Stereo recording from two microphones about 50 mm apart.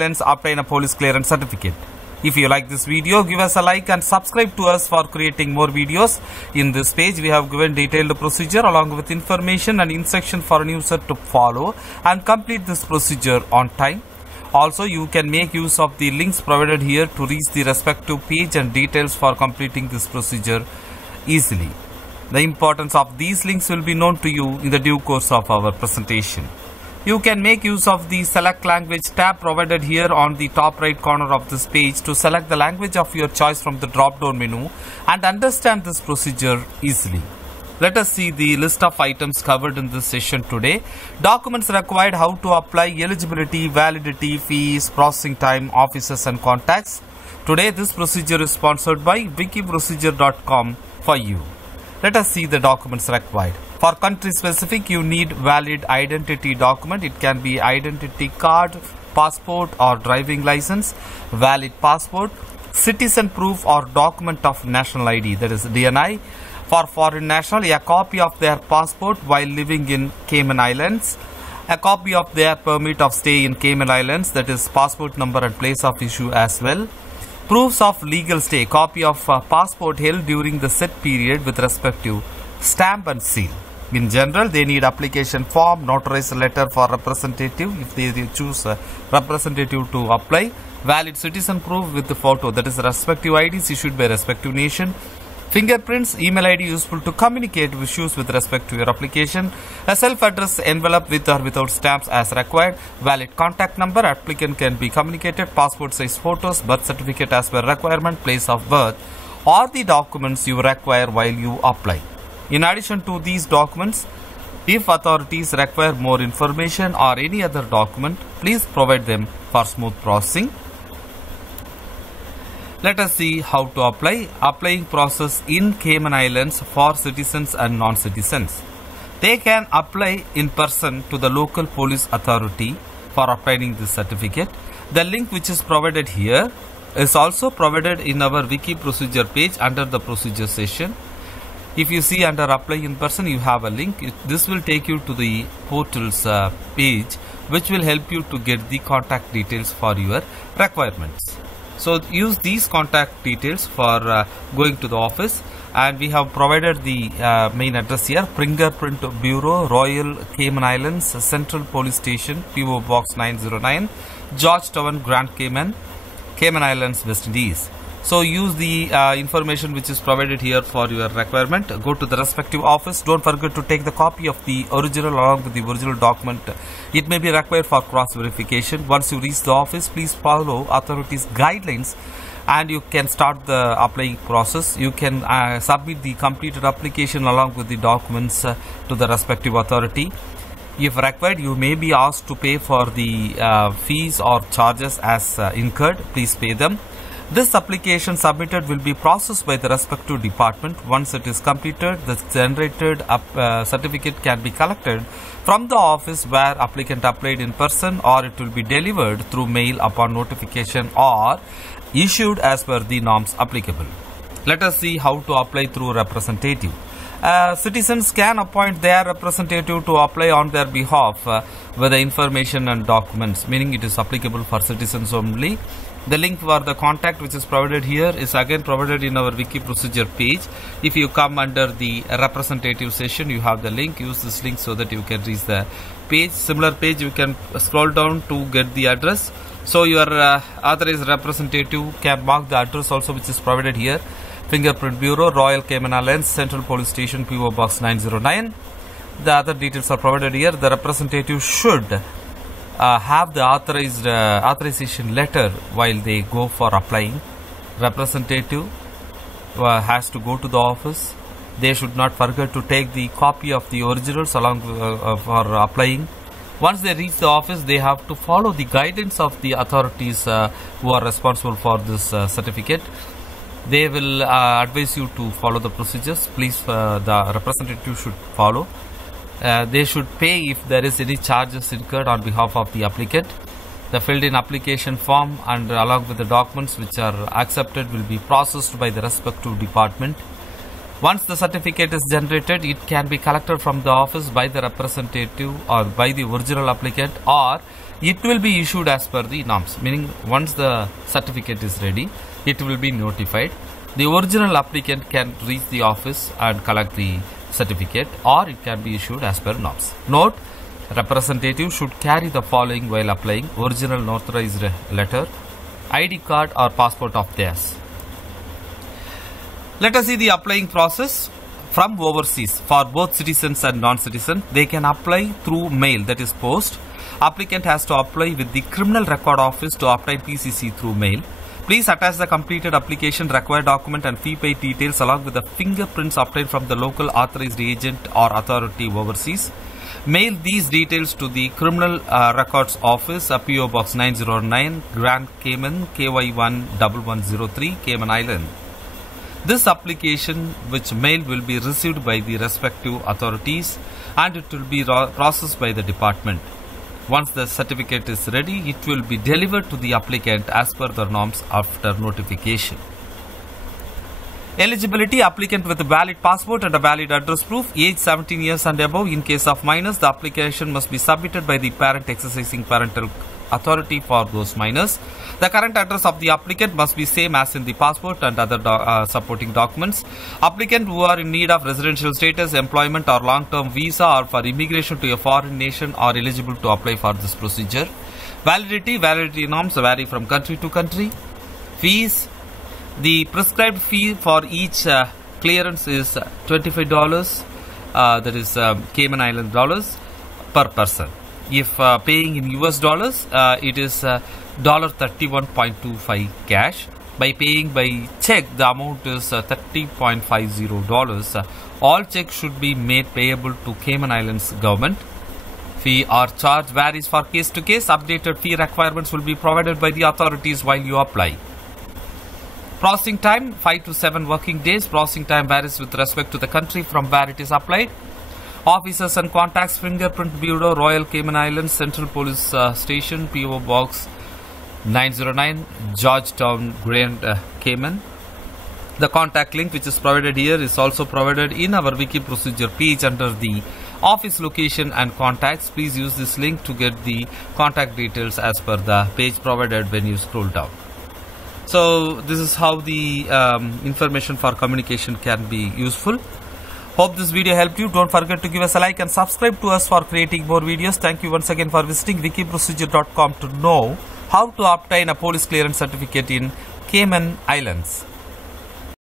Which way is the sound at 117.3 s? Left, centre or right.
Centre.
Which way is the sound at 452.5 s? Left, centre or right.
Centre.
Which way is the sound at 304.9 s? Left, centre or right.
Centre.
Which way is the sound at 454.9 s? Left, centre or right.
Centre.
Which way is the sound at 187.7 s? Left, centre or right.
Centre.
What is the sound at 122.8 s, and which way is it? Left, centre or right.
A man's voice, centre.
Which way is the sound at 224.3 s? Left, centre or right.
Centre.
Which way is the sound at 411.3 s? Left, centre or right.
Centre.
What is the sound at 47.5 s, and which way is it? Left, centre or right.
Speech, centre.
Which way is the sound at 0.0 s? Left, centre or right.
Centre.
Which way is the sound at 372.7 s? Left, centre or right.
Centre.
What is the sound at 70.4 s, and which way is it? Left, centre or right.
Speech, centre.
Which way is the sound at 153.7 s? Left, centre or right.
Centre.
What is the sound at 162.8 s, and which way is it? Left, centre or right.
Speech, centre.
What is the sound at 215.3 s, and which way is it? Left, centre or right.
Speech, centre.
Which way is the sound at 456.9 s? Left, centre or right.
Centre.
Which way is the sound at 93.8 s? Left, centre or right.
Centre.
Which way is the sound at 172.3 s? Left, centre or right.
Centre.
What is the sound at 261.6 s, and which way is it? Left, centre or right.
A man's voice, centre.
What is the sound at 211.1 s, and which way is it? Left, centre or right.
Speech, centre.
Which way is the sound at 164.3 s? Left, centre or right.
Centre.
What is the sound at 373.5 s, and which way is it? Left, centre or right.
A man's voice, centre.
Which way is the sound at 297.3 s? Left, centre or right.
Centre.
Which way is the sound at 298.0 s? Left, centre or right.
Centre.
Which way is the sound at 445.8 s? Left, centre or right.
Centre.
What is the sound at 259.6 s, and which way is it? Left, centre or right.
A man's voice, centre.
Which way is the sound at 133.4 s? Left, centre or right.
Centre.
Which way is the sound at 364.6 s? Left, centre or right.
Centre.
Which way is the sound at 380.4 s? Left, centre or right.
Centre.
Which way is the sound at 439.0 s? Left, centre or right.
Centre.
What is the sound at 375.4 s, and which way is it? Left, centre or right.
A man's voice, centre.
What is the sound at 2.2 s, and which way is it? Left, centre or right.
A man's voice, centre.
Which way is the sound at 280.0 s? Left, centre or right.
Centre.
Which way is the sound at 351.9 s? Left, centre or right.
Centre.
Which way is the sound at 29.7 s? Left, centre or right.
Centre.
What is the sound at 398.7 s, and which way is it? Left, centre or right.
A man's voice, centre.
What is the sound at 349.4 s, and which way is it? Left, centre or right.
Speech, centre.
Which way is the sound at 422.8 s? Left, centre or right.
Centre.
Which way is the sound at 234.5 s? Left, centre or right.
Centre.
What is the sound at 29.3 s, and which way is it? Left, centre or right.
Speech, centre.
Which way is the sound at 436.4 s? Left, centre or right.
Centre.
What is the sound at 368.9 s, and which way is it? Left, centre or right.
A man's voice, centre.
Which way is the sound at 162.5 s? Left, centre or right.
Centre.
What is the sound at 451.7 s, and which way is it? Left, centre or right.
Speech, centre.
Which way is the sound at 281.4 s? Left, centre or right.
Centre.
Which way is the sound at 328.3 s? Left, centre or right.
Centre.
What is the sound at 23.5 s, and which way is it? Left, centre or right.
Speech, centre.